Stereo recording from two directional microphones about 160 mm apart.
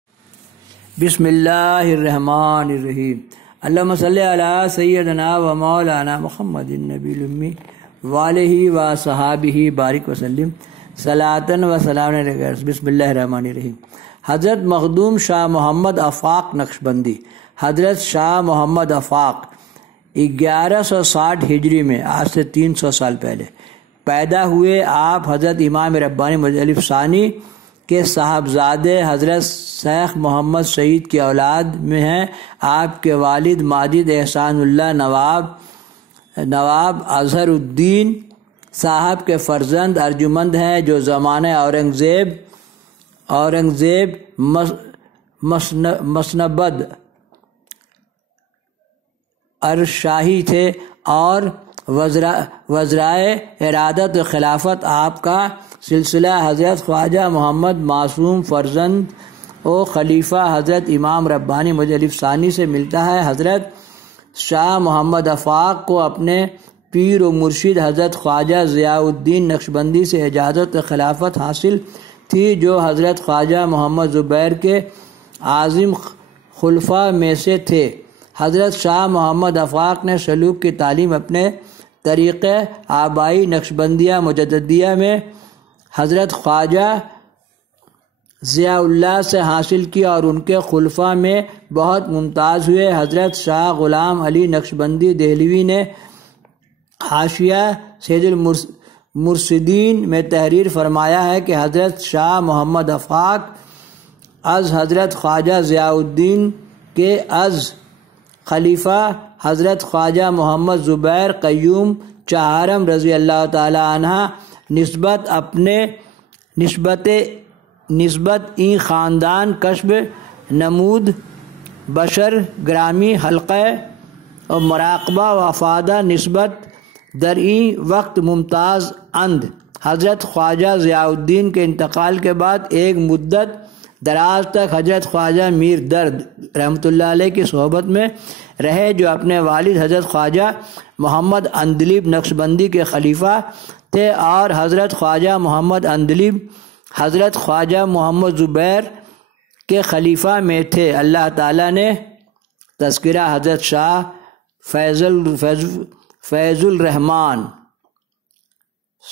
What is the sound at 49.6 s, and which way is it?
Speech, 35° right (ahead or behind).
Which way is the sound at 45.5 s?
30° right (ahead or behind).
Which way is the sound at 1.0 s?
65° right (ahead or behind).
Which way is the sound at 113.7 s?
30° right (ahead or behind).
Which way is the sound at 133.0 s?
40° right (ahead or behind).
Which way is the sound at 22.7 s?
35° right (ahead or behind).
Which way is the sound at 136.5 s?
45° right (ahead or behind).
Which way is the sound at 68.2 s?
30° right (ahead or behind).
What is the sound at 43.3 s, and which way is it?
Speech, 35° right (ahead or behind).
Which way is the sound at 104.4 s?
20° right (ahead or behind).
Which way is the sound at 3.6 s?
35° right (ahead or behind).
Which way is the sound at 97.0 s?
25° right (ahead or behind).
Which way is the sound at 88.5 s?
30° right (ahead or behind).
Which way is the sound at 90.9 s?
30° right (ahead or behind).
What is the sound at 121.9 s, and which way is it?
A man's voice, 50° right (ahead or behind).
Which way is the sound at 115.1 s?
50° right (ahead or behind).